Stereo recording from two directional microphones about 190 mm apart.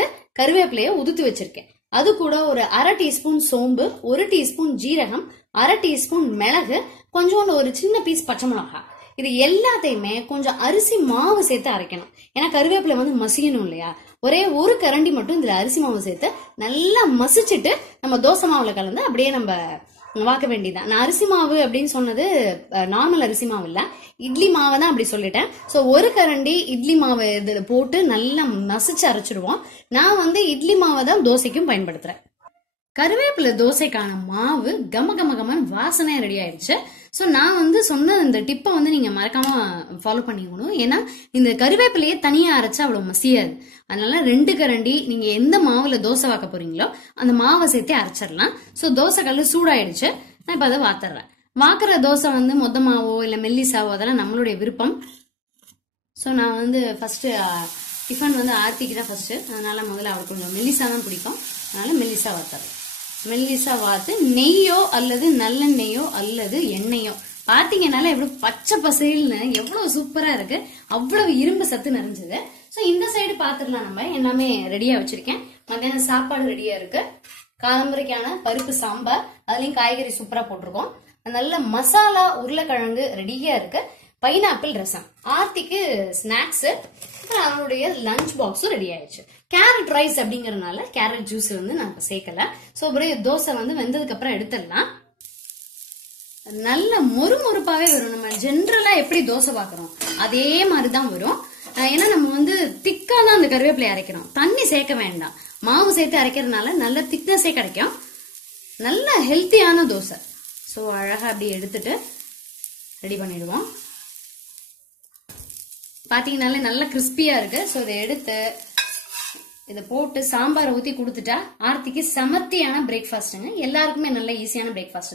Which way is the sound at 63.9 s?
45° left (ahead or behind).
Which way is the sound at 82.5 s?
40° left (ahead or behind).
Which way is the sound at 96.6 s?
50° left (ahead or behind).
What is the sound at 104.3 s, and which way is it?
A woman's voice, 50° left (ahead or behind).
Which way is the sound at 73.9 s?
30° left (ahead or behind).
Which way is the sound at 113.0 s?
50° left (ahead or behind).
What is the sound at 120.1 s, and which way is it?
A woman's voice, 50° left (ahead or behind).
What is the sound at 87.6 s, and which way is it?
A woman's voice, 40° left (ahead or behind).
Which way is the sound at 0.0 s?
40° left (ahead or behind).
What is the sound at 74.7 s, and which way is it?
Sizzle, 50° left (ahead or behind).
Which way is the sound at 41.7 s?
55° left (ahead or behind).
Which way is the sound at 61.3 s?
40° left (ahead or behind).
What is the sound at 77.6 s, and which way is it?
A woman's voice, 35° left (ahead or behind).